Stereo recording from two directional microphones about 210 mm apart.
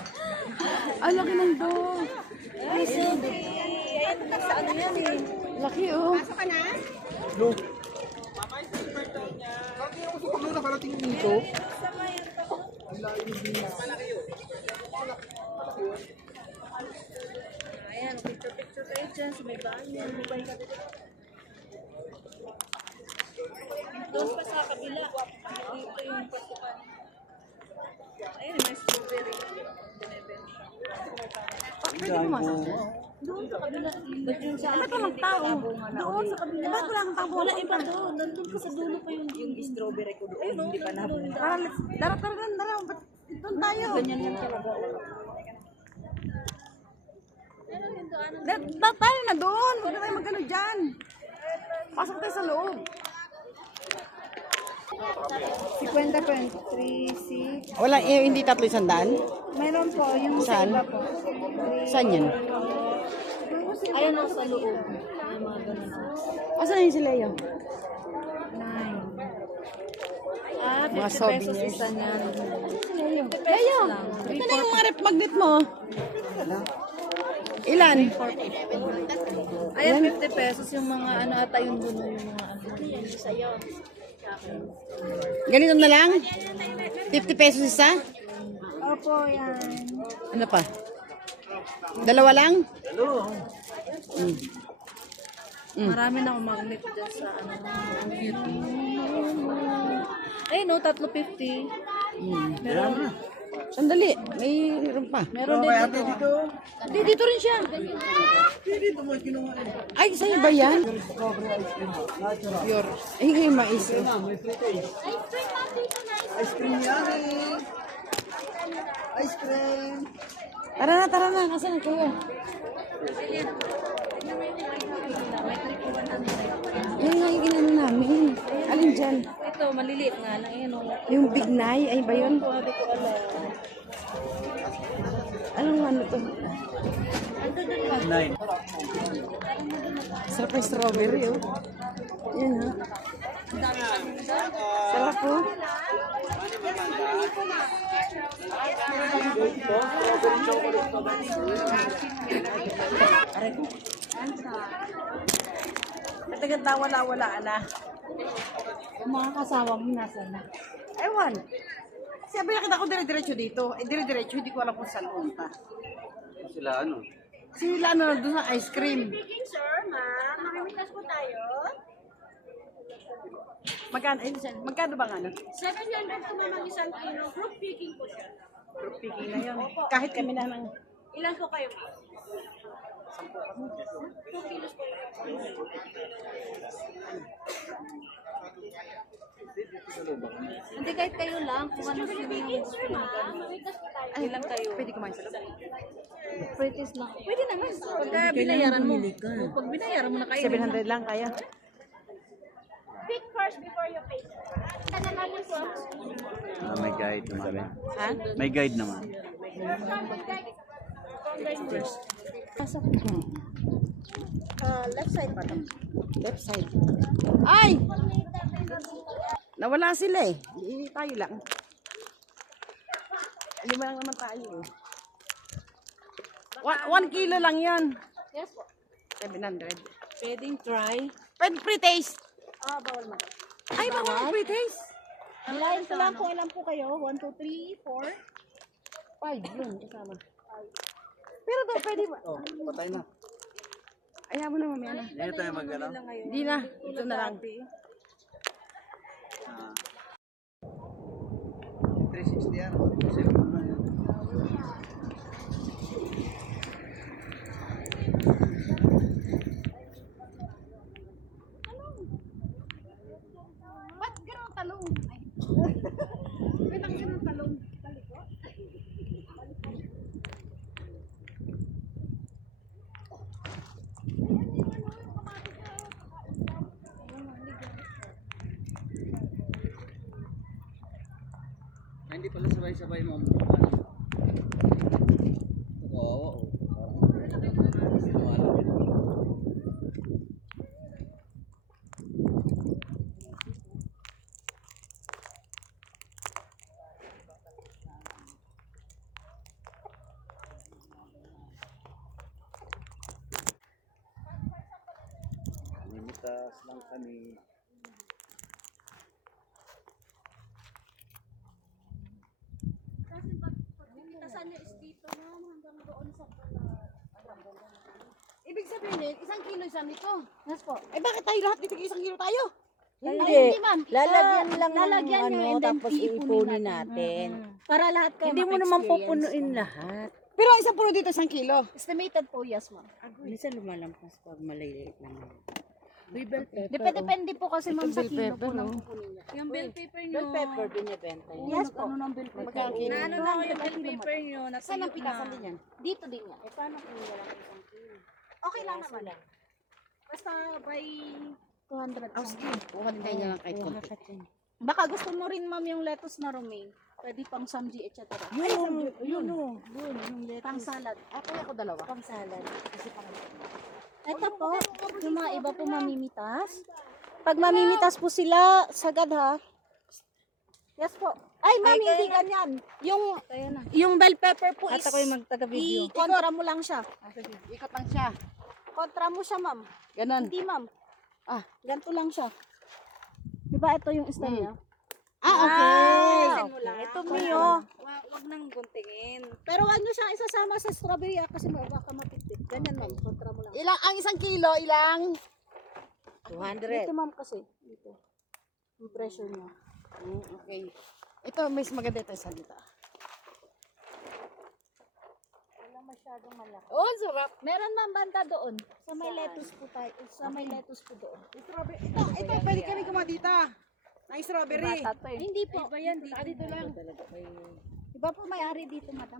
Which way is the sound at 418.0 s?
35° left (ahead or behind).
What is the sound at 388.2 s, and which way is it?
A woman's voice, 55° left (ahead or behind).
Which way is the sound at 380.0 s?
25° left (ahead or behind).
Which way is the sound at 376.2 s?
15° right (ahead or behind).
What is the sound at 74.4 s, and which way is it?
Speech, 30° right (ahead or behind).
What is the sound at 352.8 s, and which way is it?
Speech, 50° left (ahead or behind).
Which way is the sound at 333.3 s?
30° left (ahead or behind).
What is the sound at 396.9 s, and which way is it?
Speech, 20° left (ahead or behind).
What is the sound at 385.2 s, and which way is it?
Wail, 30° left (ahead or behind).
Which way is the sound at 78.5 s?
50° right (ahead or behind).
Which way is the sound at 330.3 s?
25° left (ahead or behind).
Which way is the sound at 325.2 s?
15° left (ahead or behind).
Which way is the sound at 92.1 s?
35° right (ahead or behind).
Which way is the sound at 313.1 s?
55° right (ahead or behind).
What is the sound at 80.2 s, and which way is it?
A woman's voice, 35° left (ahead or behind).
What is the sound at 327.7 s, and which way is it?
A woman's voice, 50° right (ahead or behind).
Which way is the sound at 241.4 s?
5° left (ahead or behind).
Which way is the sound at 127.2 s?
20° right (ahead or behind).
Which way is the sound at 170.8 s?
55° left (ahead or behind).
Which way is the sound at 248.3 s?
50° left (ahead or behind).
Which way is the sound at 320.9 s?
35° left (ahead or behind).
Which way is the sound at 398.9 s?
25° left (ahead or behind).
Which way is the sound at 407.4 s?
50° left (ahead or behind).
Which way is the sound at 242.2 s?
20° left (ahead or behind).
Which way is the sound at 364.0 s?
30° right (ahead or behind).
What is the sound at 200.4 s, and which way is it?
Speech, 10° right (ahead or behind).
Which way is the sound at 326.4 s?
15° left (ahead or behind).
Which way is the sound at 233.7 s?
5° left (ahead or behind).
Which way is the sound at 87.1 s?
35° right (ahead or behind).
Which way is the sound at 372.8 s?
20° right (ahead or behind).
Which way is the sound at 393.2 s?
45° left (ahead or behind).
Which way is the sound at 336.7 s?
5° right (ahead or behind).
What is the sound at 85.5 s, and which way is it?
A woman's voice, 35° right (ahead or behind).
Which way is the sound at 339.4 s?
55° left (ahead or behind).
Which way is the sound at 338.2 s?
20° left (ahead or behind).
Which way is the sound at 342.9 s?
55° left (ahead or behind).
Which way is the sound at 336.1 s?
45° left (ahead or behind).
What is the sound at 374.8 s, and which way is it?
Speech, 35° left (ahead or behind).